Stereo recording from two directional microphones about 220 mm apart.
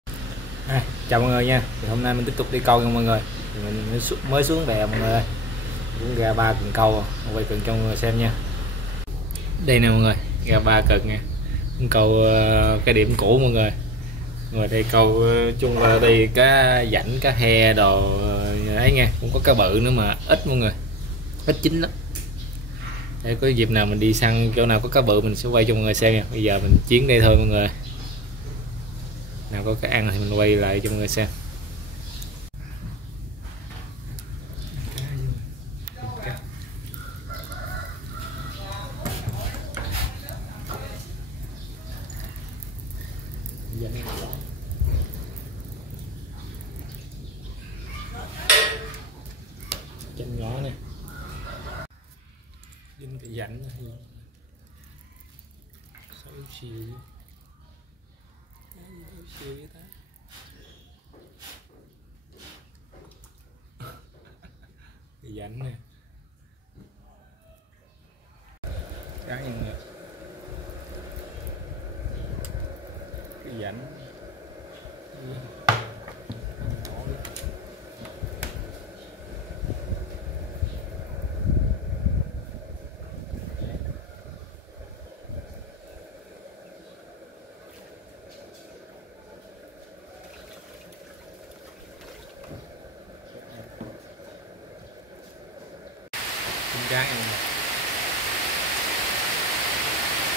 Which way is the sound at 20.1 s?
40° right (ahead or behind).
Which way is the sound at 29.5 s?
45° right (ahead or behind).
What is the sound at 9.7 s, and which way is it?
Speech, 45° right (ahead or behind).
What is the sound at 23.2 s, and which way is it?
Speech, 40° right (ahead or behind).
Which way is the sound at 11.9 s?
40° right (ahead or behind).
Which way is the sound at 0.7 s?
10° right (ahead or behind).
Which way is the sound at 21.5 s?
40° right (ahead or behind).